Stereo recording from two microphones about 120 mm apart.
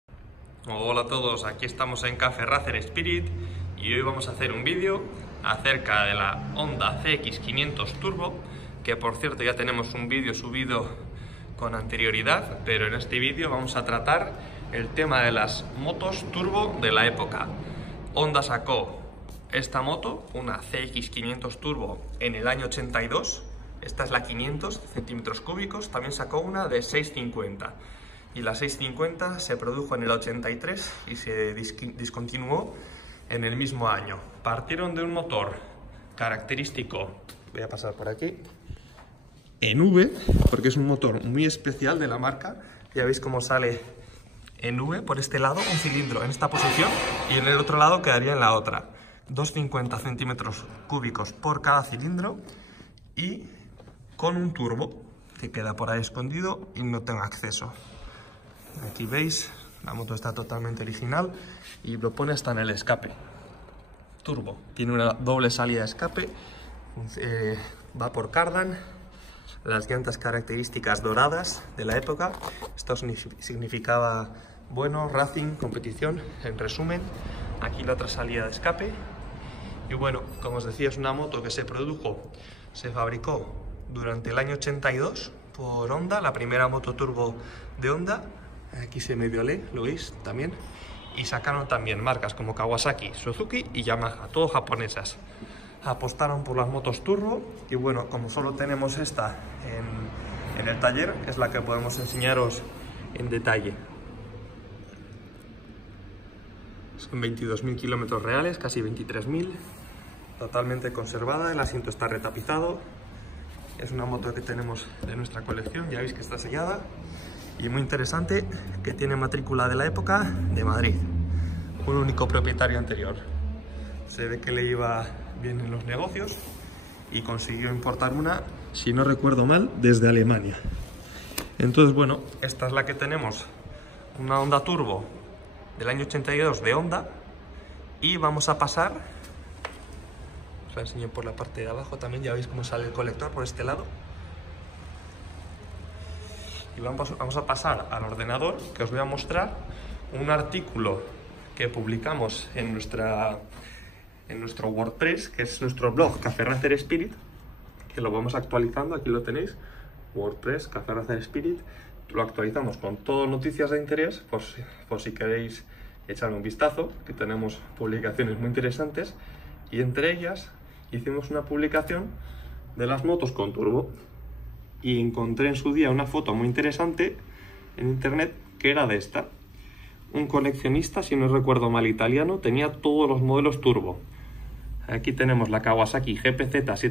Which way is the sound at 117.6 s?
25° left (ahead or behind).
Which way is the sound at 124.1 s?
25° left (ahead or behind).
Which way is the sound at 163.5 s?
Centre (ahead or behind).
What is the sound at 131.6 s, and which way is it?
Speech, 70° left (ahead or behind).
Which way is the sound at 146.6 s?
15° left (ahead or behind).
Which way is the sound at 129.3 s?
85° left.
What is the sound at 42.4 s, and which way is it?
A man's voice, 30° left (ahead or behind).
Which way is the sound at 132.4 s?
20° left (ahead or behind).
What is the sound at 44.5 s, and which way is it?
Speech, 15° left (ahead or behind).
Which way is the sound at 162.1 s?
10° right (ahead or behind).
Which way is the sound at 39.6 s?
60° left (ahead or behind).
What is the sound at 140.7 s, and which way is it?
Speech, 10° left (ahead or behind).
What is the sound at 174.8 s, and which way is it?
A man's voice, 10° right (ahead or behind).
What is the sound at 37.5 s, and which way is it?
A man's voice, 25° left (ahead or behind).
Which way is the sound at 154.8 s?
5° right (ahead or behind).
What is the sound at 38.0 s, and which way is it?
Speech, 40° left (ahead or behind).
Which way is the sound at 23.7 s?
20° left (ahead or behind).